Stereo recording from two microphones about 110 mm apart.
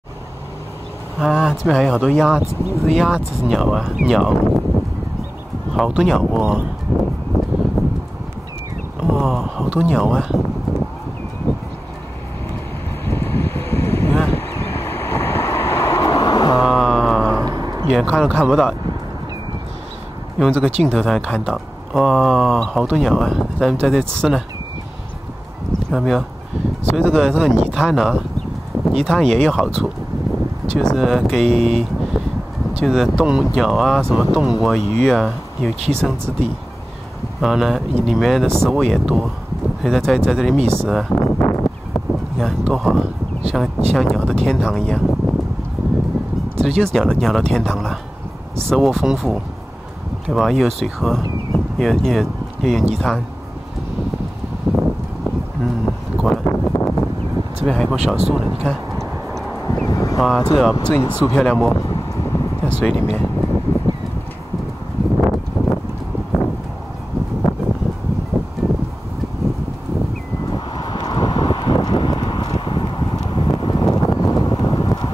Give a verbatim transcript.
啊，这边还有好多鸭子，是鸭子是鸟啊？鸟，好多鸟哦！哦，好多鸟啊！你看，啊，远看都看不到，用这个镜头才能看到。哇，好多鸟啊，在在这吃呢，看到没有？所以这个这个泥滩呢、啊，泥滩也有好处。 就是给，就是动鸟啊，什么动物啊、鱼啊，有栖身之地。然后呢，里面的食物也多，所以在在在这里觅食、啊，你看多好，像像鸟的天堂一样。这里就是鸟的鸟的天堂了，食物丰富，对吧？又有水喝，又有又有又有泥滩。嗯，果然，这边还有棵小树呢，你看。 哇，这个这树漂亮不？在水里面。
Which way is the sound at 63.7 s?
20° left (ahead or behind).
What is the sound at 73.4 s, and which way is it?
Wind, 35° left (ahead or behind).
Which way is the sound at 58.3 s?
5° right (ahead or behind).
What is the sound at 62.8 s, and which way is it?
Speech, 5° left (ahead or behind).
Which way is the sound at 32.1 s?
Centre (ahead or behind).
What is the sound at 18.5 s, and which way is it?
Speech, centre (ahead or behind).